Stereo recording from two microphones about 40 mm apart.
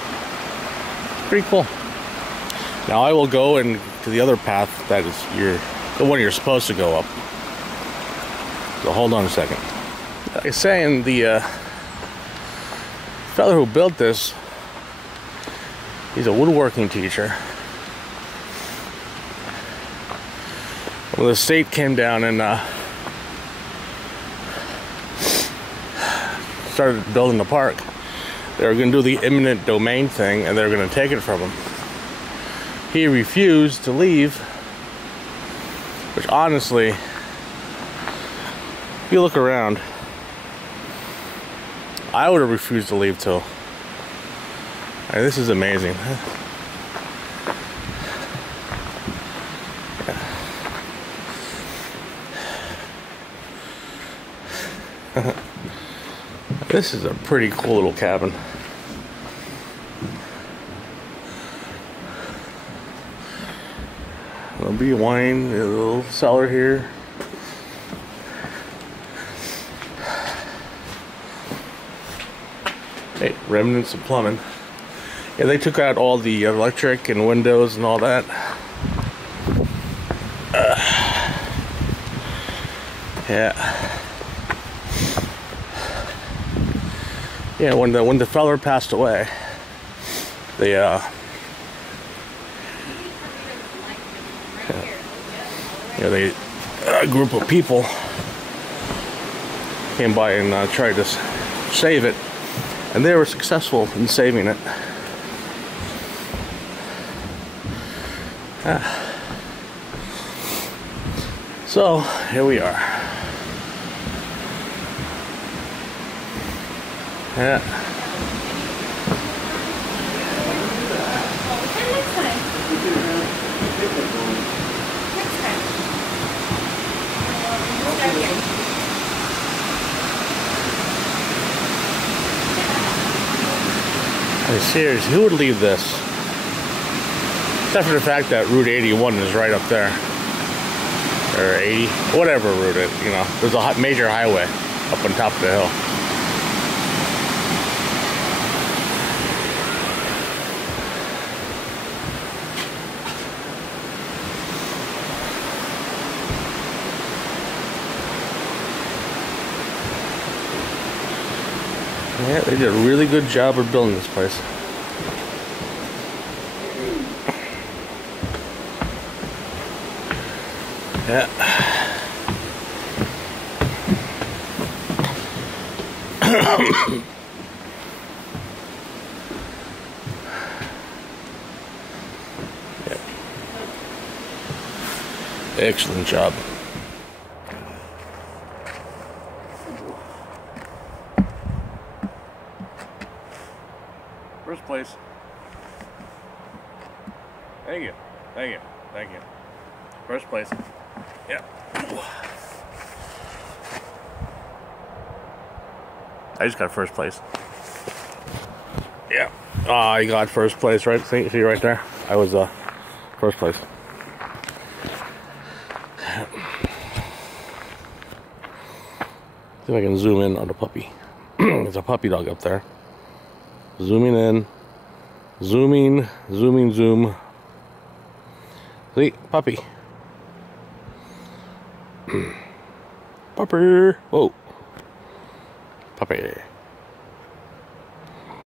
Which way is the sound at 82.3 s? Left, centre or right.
Centre.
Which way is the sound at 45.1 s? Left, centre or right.
Centre.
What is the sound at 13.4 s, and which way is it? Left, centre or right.
Speech, centre.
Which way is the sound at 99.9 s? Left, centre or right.
Centre.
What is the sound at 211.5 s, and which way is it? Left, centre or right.
Speech, right.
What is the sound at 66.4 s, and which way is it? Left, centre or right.
Speech, centre.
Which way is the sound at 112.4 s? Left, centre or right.
Centre.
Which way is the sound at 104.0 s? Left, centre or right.
Centre.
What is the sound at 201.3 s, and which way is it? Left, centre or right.
Door, centre.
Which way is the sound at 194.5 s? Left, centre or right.
Centre.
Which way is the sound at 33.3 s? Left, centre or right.
Centre.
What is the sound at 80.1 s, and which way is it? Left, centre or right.
Burping, centre.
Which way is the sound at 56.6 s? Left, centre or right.
Centre.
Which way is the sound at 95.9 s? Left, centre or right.
Centre.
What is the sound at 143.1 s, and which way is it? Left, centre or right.
Vehicle, centre.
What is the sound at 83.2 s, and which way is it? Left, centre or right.
Speech, centre.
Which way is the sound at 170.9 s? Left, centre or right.
Centre.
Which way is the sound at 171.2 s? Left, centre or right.
Left.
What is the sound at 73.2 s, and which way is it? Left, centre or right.
Speech, centre.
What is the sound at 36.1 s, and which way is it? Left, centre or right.
Speech, centre.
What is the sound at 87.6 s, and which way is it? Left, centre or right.
Speech, centre.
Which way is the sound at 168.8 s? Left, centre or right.
Left.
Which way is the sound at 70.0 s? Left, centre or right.
Centre.